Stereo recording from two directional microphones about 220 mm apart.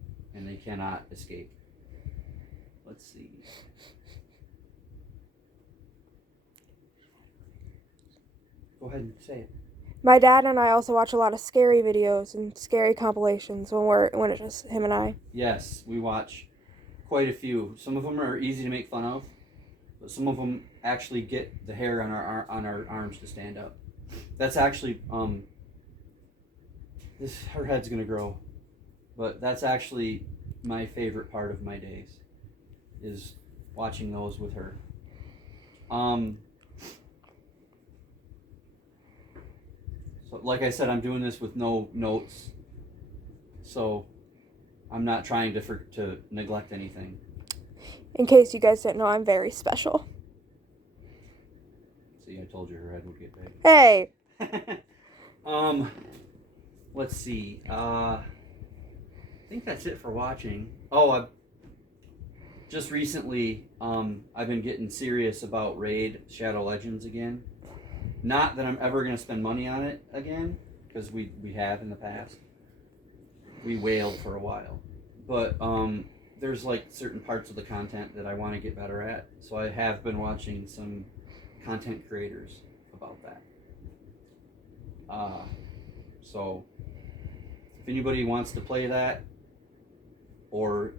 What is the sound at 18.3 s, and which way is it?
A woman's voice, 10° right (ahead or behind).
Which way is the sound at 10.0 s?
15° right (ahead or behind).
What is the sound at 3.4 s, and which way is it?
Wheeze, 20° right (ahead or behind).